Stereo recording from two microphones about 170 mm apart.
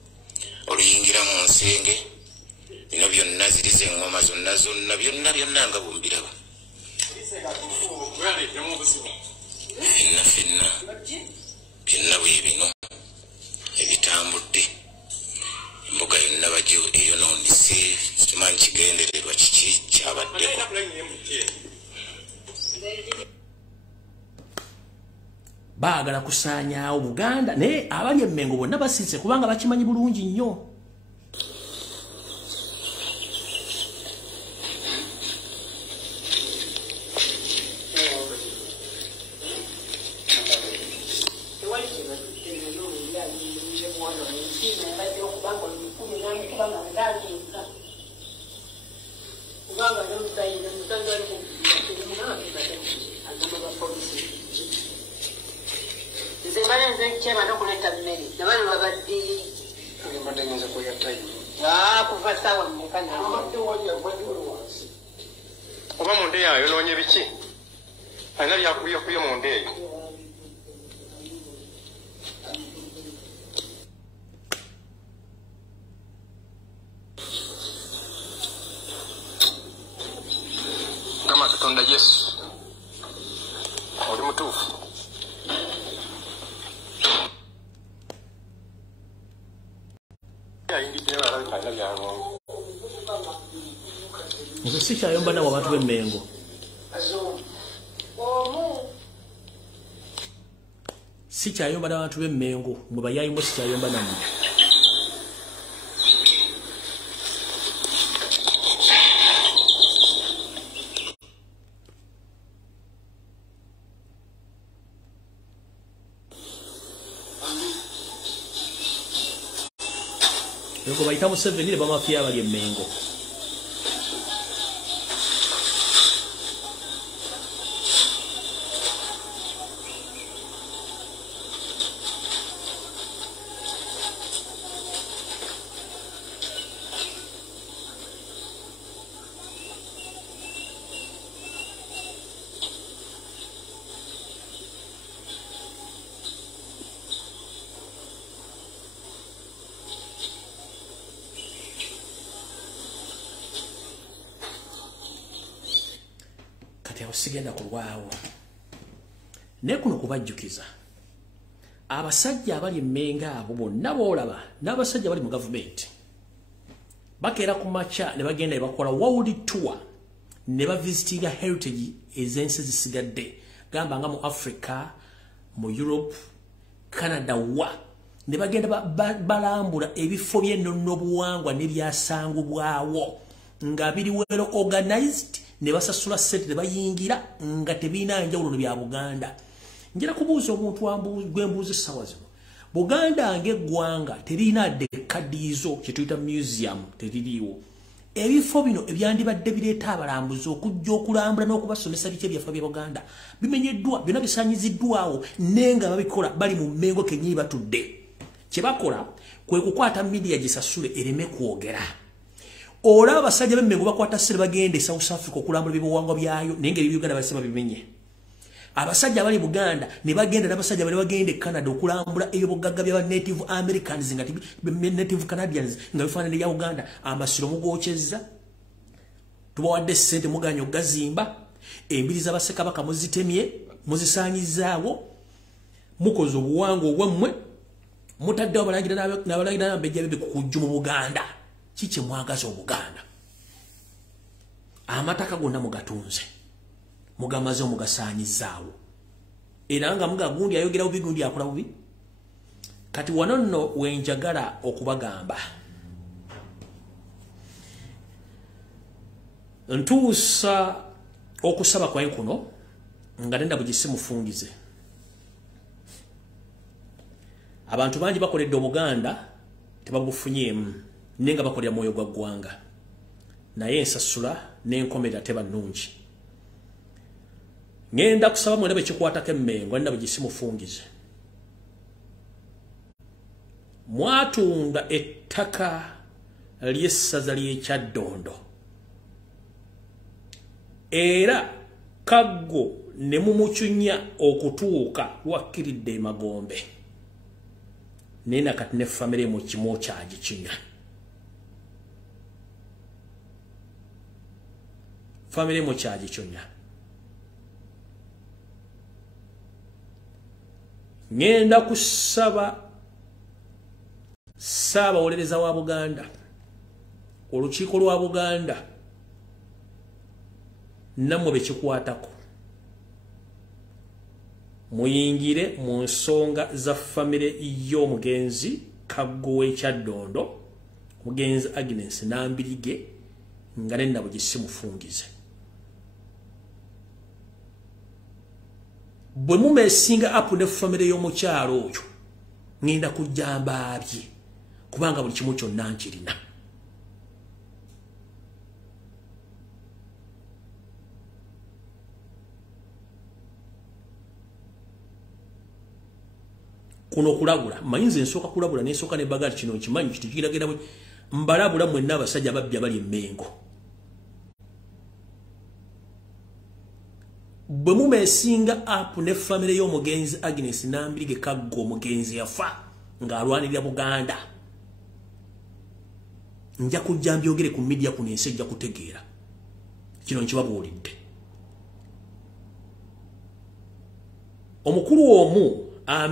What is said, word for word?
oluyingira mu nsenge bino byonna zirize engoma zonna zonna byonna byonna nga bumbiraba fenna fenna byonna bwe bino ebitambudde embuga yonna bajyo eyonoonise simanyi kigendererwa kiki kyabaddeko baagala kusaanyaawo Buganda naye abali emmengo bonna basiise kubanga bakimanyi bulungi nnyo oba mu ndeeyo ayonoonye biki alina byakubyekuye mu ndeeyo Mukama Katonda Yesu oli mutuufu nze sikyayomba nawo abantu b'emmengo sikyayomba n'abantu b'emmengo mwe bayayimbo sikyayomba namwe Yoko baita Museveni le bamafiya bali emmengo sigenda kulwawo ne kuno kubajjukiza abasajja abali emmenga abo bonna boolaba n'abasajja bali mu gavumenti bakeera ku macha ne bagenda ne bakola world tour ne bavisitinga heritage ezensi zisigadde gamba nga mu Africa mu Europe Canada wa ne bagenda balambula ebifo by'ennono obuwangwa n'ebyasangubwawo nga biri well organized ne basasula sente ne bayingira nga tebina njawulo bya Buganda njira kubuuza omuntu gwembuuza sawa zino Buganda ng'eggwanga terina dekadizo kye tuyita museum teririwo ebifo bino ebyandibadde bireeta abalambuzi okujja okulambula n'okubasomesa biki ebyafa bya Buganda bimenyeddwa byonna bisanyiziddwawo nenga babikola bali mu Mmengo kenyini batudde kye bakola kwe kukwata media gisasule ereme kwogera olaba abasajja b'Emmengo bakwata sire bagende South Africa okulambula bibuwangwa byayo nenge Uganda basema bimenye abasajja bali Buganda ne bagenda n'abasajja bali bagende Canada okulambula eyo bugagga bya native Americans ngati native Canadians nga bifanane ya Uganda amasiro mugocheza tubawadde sente muganyo gazimba embiri z'abaseka baka muzitemye muzisanyizaawo mukozo buwango obwammwe mutadde abalangira n'abalangira n'abejja bebe kujju mu Buganda kiche mwagaza Obuganda amataka gonna mugatunze mugamaze mugasanyizaawo eranga muga gundi ayogera bubi gundi akola bubi kati wanono wenjagala okubagamba ntuusa okusaba kwa enkuno nga nenda bugise mufungize abantu bangi bakoledde Obuganda tebabufunyemu nenga bakolya moyo gwa gwanga naye ensasula n'enkomera teba nnungi ngenda kusaba mwenda bekikwatako Emmengo nenda bugisi mufungize mwatunda ettaka ly'essaza ly'Ekyaddondo era Kaggo ne mumucunya okutuuka lwakkiridde Magombe nena kati ne family mu kimo kyaji kinya family mu kyaji kinya ngenda kusaba saba olereza wa Buganda olukiiko lwa Buganda namwe bekikwatako muyingire mu nsonga za family y'omugenzi Kaggo w'Ekyaddondo mugenzi Agnes Nambirige nga nenda bugisi mufungize bwe mumesinga apu ne family y'omukyalo oyo ngenda kujjamba abye kubanga buli kimu kyonna nkirina kuno kulabula mayinze nsoka kulabula nesoka ne bagali kino kimanyi kitikiragera bwe mbalabula mwenna abasajja babbi abali Emmengo bwe mumesinga apu ne family y'omugenzi Agnes Nambirige Kaggo omugenzi yafa ng'alwanirira Buganda nja kujja mbyogere ku media kuno ensi ejja kutegeera kino nkibabuulidde omukulu omu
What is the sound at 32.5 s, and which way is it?
Cricket, 25° left (ahead or behind).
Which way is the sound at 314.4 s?
Centre (ahead or behind).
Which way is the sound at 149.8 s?
Centre (ahead or behind).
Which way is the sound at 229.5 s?
Centre (ahead or behind).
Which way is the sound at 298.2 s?
Centre (ahead or behind).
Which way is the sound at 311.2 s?
Centre (ahead or behind).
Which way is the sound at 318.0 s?
Centre (ahead or behind).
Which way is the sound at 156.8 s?
Centre (ahead or behind).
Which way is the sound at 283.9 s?
Centre (ahead or behind).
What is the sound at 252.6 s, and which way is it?
Speech, centre (ahead or behind).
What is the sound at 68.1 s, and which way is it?
A man's voice, 5° right (ahead or behind).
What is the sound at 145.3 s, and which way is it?
Ratchet, centre (ahead or behind).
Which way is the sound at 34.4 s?
10° right (ahead or behind).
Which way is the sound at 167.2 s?
Centre (ahead or behind).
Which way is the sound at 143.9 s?
Centre (ahead or behind).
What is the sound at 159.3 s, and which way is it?
Speech, centre (ahead or behind).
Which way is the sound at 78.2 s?
Centre (ahead or behind).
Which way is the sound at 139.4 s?
Centre (ahead or behind).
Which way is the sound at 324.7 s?
Centre (ahead or behind).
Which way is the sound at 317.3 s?
Centre (ahead or behind).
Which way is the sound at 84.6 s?
10° right (ahead or behind).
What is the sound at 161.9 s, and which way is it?
Speech, centre (ahead or behind).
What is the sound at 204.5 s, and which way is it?
A man's voice, centre (ahead or behind).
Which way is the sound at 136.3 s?
Centre (ahead or behind).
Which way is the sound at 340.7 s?
Centre (ahead or behind).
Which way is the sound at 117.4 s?
Centre (ahead or behind).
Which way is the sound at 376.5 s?
Centre (ahead or behind).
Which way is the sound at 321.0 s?
Centre (ahead or behind).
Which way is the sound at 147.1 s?
Centre (ahead or behind).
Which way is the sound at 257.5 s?
Centre (ahead or behind).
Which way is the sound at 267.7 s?
Centre (ahead or behind).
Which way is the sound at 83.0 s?
10° right (ahead or behind).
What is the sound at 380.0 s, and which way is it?
Speech, centre (ahead or behind).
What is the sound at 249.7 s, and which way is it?
Speech, centre (ahead or behind).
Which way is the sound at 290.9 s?
Centre (ahead or behind).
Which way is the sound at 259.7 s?
Centre (ahead or behind).